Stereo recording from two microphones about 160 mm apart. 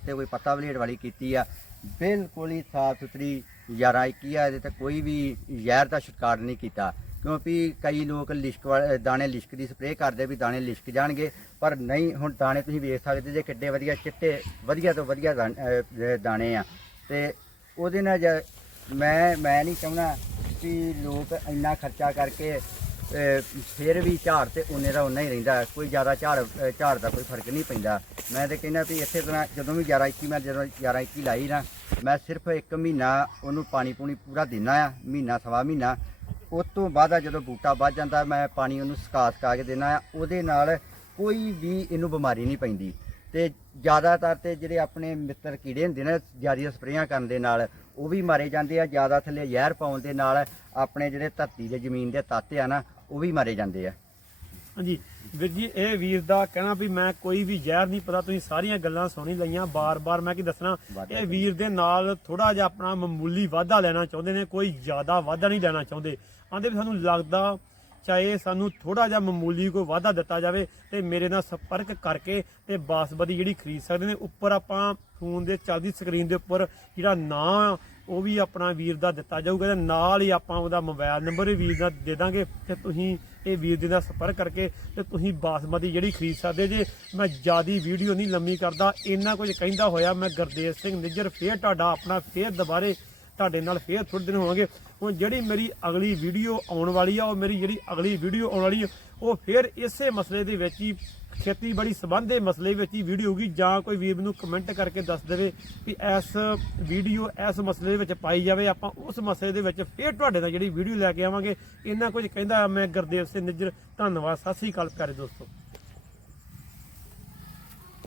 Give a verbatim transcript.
ਤੇ ਕੋਈ ਪੱਤਾ ਵਲੇਟ ਵਾਲੀ ਕੀਤੀ ਆ। ਬਿਲਕੁਲ ਹੀ ਸਾਫ ਸੁਥਰੀ ਗਿਆਰਾਂ ਇੱਕੀ ਆ। ਇਹਦੇ ਤੇ ਕੋਈ ਵੀ ਜ਼ਹਿਰ ਦਾ ਛਿੜਕਾਅ ਨਹੀਂ ਕੀਤਾ, ਕਿਉਂਕਿ ਕਈ ਲੋਕ ਲਿਸ਼ਕ ਵਾਲੇ ਦਾਣੇ ਲਿਸ਼ਕ ਦੀ ਸਪਰੇਅ ਕਰਦੇ ਵੀ ਦਾਣੇ ਲਿਸ਼ਕ ਜਾਣਗੇ, ਪਰ ਨਹੀਂ। ਹੁਣ ਦਾਣੇ ਤੁਸੀਂ ਵੇਖ ਸਕਦੇ ਜੇ ਕਿੱਡੇ ਵਧੀਆ ਚਿੱਟੇ ਵਧੀਆ ਤੋਂ ਵਧੀਆ ਦਾਣੇ ਆ। ਤੇ ਉਹਦੇ ਨਾਲ ਮੈਂ ਮੈਂ ਨਹੀਂ ਚਾਹੁੰਦਾ ਕਿ ਲੋਕ ਇੰਨਾ ਖਰਚਾ ਕਰਕੇ ਫਿਰ ਵੀ ਝਾੜ ਤੇ ਉਨੇ ਦਾ ਉਨਾ ਹੀ ਰਹਿੰਦਾ, ਕੋਈ ਜ਼ਿਆਦਾ ਝਾੜ ਝਾੜ ਦਾ ਕੋਈ ਫਰਕ ਨਹੀਂ ਪੈਂਦਾ। ਮੈਂ ਤਾਂ ਕਹਿੰਦਾ ਵੀ ਇਸੇ ਤਰ੍ਹਾਂ ਜਦੋਂ ਵੀ ਗਿਆਰਾਂ ਇੱਕੀ ਮੈਂ ਜਦੋਂ ਗਿਆਰਾਂ ਇੱਕੀ ਲਾਈ ਨਾ, ਮੈਂ ਸਿਰਫ ਇੱਕ ਮਹੀਨਾ ਉਹਨੂੰ ਪਾਣੀ ਪੂਣੀ ਪੂਰਾ ਦੇਣਾ ਆ, ਮਹੀਨਾ ਸਵਾ ਮਹੀਨਾ। ਉਸ ਤੋਂ ਬਾਅਦ ਜਦੋਂ ਬੂਟਾ ਵੱਧ ਜਾਂਦਾ ਮੈਂ ਪਾਣੀ ਉਹਨੂੰ ਸੁਕਾ ਸੁਕਾ ਕੇ ਦੇਣਾ ਆ। ਉਹਦੇ ਨਾਲ ਕੋਈ ਵੀ ਇਹਨੂੰ ਬਿਮਾਰੀ ਨਹੀਂ ਪੈਂਦੀ। ਤੇ ਜ਼ਿਆਦਾਤਰ ਤੇ ਜਿਹੜੇ ਆਪਣੇ ਮਿੱਤਰ ਕੀੜੇ ਹੁੰਦੇ ਨੇ ਜ਼ਿਆਦਾ ਸਪਰੇਆਂ ਕਰਨ ਦੇ ਨਾਲ ਉਹ ਵੀ ਮਾਰੇ ਜਾਂਦੇ ਆ। ਜ਼ਿਆਦਾ ਥੱਲੇ ਜ਼ਹਿਰ ਪਾਉਣ ਦੇ ਨਾਲ ਆਪਣੇ ਜਿਹੜੇ ਧਰਤੀ ਦੇ ਜ਼ਮੀਨ ਦੇ ਤੱਤ ਆ ਨਾ ਉਹ ਵੀ ਮਾਰੇ ਜਾਂਦੇ ਆ। ਹਾਂਜੀ ਵੀਰ ਜੀ, ਇਹ ਵੀਰ ਦਾ ਕਹਿਣਾ ਵੀ ਮੈਂ ਕੋਈ ਵੀ ਜ਼ਹਿਰ ਨਹੀਂ ਪਤਾ, ਤੁਸੀਂ ਸਾਰੀਆਂ ਗੱਲਾਂ ਸੁਣੀ ਲਈਆਂ। ਬਾਰ-ਬਾਰ ਮੈਂ ਕੀ ਦੱਸਣਾ, ਇਹ ਵੀਰ ਦੇ ਨਾਲ ਥੋੜਾ ਜਿਹਾ ਆਪਣਾ ਮਾਮੂਲੀ ਵਾਧਾ ਲੈਣਾ ਚਾਹੁੰਦੇ ਨੇ, ਕੋਈ ਜ਼ਿਆਦਾ ਵਾਧਾ ਨਹੀਂ ਲੈਣਾ ਚਾਹੁੰਦੇ। ਆਂਦੇ ਵੀ ਸਾਨੂੰ ਲੱਗਦਾ ਚਾਹੇ ਸਾਨੂੰ ਥੋੜਾ ਜਿਹਾ ਮਾਮੂਲੀ ਕੋਈ ਵਾਧਾ ਦਿੱਤਾ ਜਾਵੇ ਤੇ ਮੇਰੇ ਨਾਲ ਸੰਪਰਕ ਕਰਕੇ ਤੇ ਬਾਸਮਤੀ ਜਿਹੜੀ ਖਰੀਦ ਸਕਦੇ ਨੇ। ਉੱਪਰ ਆਪਾਂ ਫੋਨ ਦੇ ਚੱਲਦੀ ਸਕਰੀਨ ਦੇ ਉੱਪਰ ਜਿਹੜਾ ਨਾਂ ਉਹ ਵੀ ਆਪਣਾ ਵੀਰ ਦਾ ਦਿੱਤਾ ਜਾਊਗਾ, ਨਾਲ ਹੀ ਆਪਾਂ ਉਹਦਾ ਮੋਬਾਈਲ ਨੰਬਰ ਵੀ ਵੀਰ ਦਾ ਦੇ ਦਾਂਗੇ ਤੇ ਤੁਸੀਂ ਇਹ ਵੀਰ ਦੇ ਨਾਲ ਸੰਪਰਕ ਕਰਕੇ ਤੇ ਤੁਸੀਂ ਬਾਸਮਤੀ ਜਿਹੜੀ ਖਰੀਦ ਸਕਦੇ ਜੇ। ਮੈਂ ਜ਼ਿਆਦਾ ਵੀਡੀਓ ਨਹੀਂ ਲੰਮੀ ਕਰਦਾ, ਇੰਨਾ ਕੁਝ ਕਹਿੰਦਾ ਹੋਇਆ ਮੈਂ ਗੁਰਦੇਵ ਸਿੰਘ ਨਿੱਜਰ ਫੇਰ ਤੁਹਾਡਾ ਆਪਣਾ ਫੇਰ ਦੁਬਾਰੇ ਤੁਹਾਡੇ ਨਾਲ ਫੇਰ ਥੋੜ੍ਹੇ ਦਿਨ ਹੋਵਾਂਗੇ। ਹੁਣ ਜਿਹੜੀ ਮੇਰੀ ਅਗਲੀ ਵੀਡੀਓ ਆਉਣ ਵਾਲੀ ਆ, ਉਹ ਮੇਰੀ ਜਿਹੜੀ ਅਗਲੀ ਵੀਡੀਓ ਆਉਣ ਵਾਲੀ ਆ ਉਹ ਫਿਰ ਇਸੇ ਮਸਲੇ ਦੇ ਵਿੱਚ ਹੀ ਖੇਤੀਬਾੜੀ ਸੰਬੰਧ ਦੇ ਮਸਲੇ ਵਿੱਚ ਹੀ ਵੀਡੀਓ ਹੋਊਗੀ। ਜਾਂ ਕੋਈ ਵੀਰ ਮੈਨੂੰ ਕਮੈਂਟ ਕਰਕੇ ਦੱਸ ਦੇਵੇ ਵੀ ਇਸ ਵੀਡੀਓ ਇਸ ਮਸਲੇ ਦੇ ਵਿੱਚ ਪਾਈ ਜਾਵੇ, ਆਪਾਂ ਉਸ ਮਸਲੇ ਦੇ ਵਿੱਚ ਫਿਰ ਤੁਹਾਡੇ ਨਾਲ ਜਿਹੜੀ ਵੀਡੀਓ ਲੈ ਕੇ ਆਵਾਂਗੇ। ਇੰਨਾ ਕੁਝ ਕਹਿੰਦਾ ਮੈਂ ਗੁਰਦੇਵ ਸਿੰਘ ਨਿੱਜਰ। ਧੰਨਵਾਦ, ਸਤਿ ਸ੍ਰੀ ਅਕਾਲ ਪਿਆਰੇ ਦੋਸਤੋ।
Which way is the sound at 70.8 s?
15° left (ahead or behind).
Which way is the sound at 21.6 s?
Centre (ahead or behind).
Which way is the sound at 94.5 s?
20° left (ahead or behind).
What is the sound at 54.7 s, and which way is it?
A man's voice, 15° left (ahead or behind).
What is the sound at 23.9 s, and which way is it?
Speech, 10° right (ahead or behind).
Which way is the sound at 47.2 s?
5° right (ahead or behind).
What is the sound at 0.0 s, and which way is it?
Speech, centre (ahead or behind).